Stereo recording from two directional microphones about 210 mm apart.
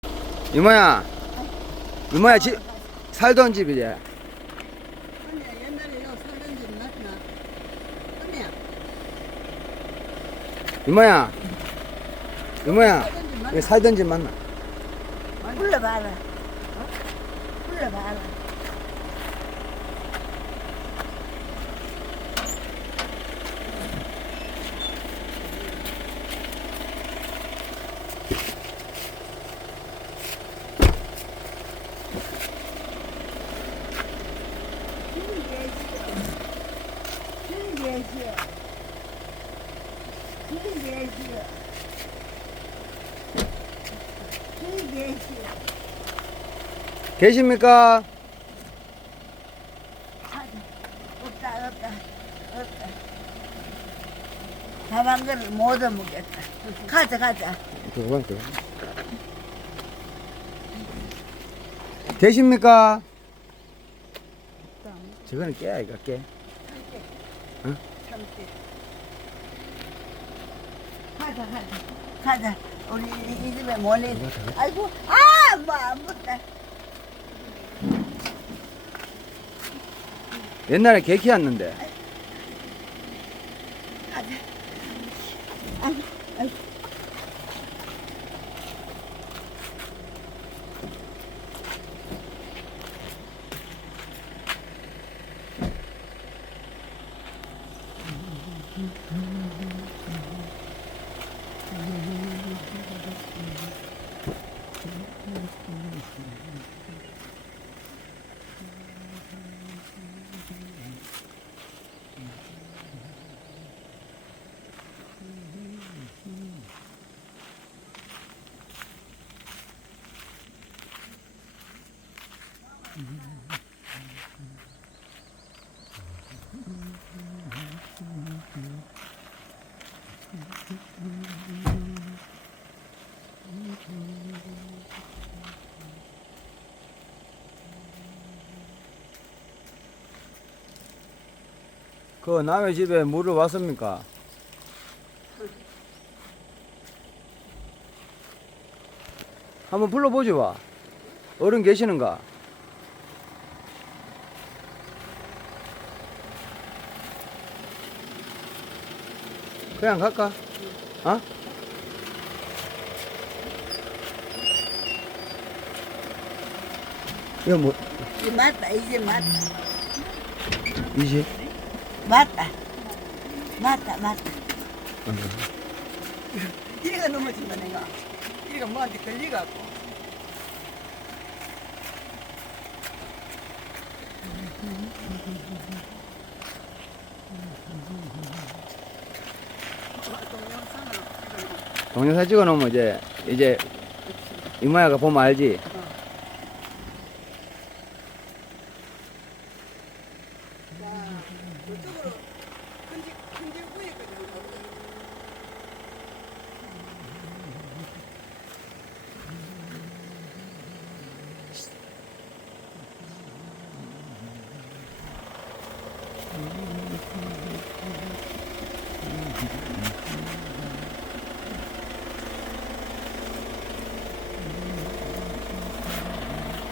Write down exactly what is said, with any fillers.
이모야, 이모야 집 살던 집이지? 아니야, 옛날에 여기 살던 집 맞나? 아니야. 이모야, 이모야, 여기 살던 집 맞나? 불러봐라. 어? 불러봐라. 계십니까? 없다, 없다, 없다. 밥 한 그릇 못 얻어먹겠다. 가자, 가자. 그만, 그만. 계십니까? 저거는 깨야, 이거 깨. 응? 참깨. 가자, 가자. 가자. 우리 이 집에 몰래. 아이고, 아! 뭐 안 붙다. 옛날에 개 키웠는데. 가자. 아이고, 아이고. 그 남의 집에 물을 왔습니까? 한번 불러보지 와. 어른 계시는가? 그냥 갈까? 어? 이거 뭐? 이제 맞다, 이제 맞다. 이제? 맞다. 맞다, 맞다. 이리가 넘어진다, 내가. 이리가 뭐한테 걸려갖고. 동영상 찍어 놓으면 이제, 이제, 이모야가 보면 알지?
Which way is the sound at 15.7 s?
10° left (ahead or behind).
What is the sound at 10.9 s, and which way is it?
Speech, 5° right (ahead or behind).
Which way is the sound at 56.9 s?
15° left (ahead or behind).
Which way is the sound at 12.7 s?
5° left (ahead or behind).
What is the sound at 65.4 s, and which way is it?
Speech, 10° left (ahead or behind).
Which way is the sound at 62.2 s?
10° left (ahead or behind).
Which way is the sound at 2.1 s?
10° left (ahead or behind).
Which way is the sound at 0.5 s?
5° left (ahead or behind).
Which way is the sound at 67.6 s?
5° left (ahead or behind).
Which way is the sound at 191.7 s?
Centre (ahead or behind).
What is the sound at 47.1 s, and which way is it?
Speech, 5° left (ahead or behind).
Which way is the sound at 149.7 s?
5° right (ahead or behind).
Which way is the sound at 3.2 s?
Centre (ahead or behind).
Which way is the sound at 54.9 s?
5° right (ahead or behind).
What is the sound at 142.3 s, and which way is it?
Speech, 5° right (ahead or behind).